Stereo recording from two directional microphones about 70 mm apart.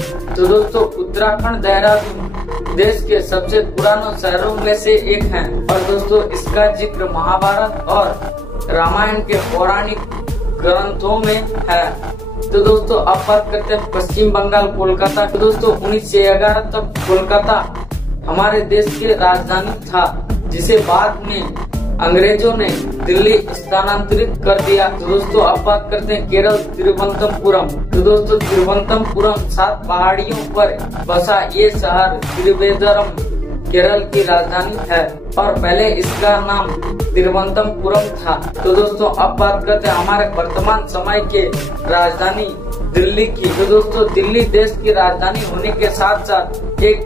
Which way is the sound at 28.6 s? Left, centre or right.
Left.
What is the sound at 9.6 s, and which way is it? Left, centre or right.
Speech, left.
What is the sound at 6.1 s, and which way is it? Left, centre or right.
Speech, left.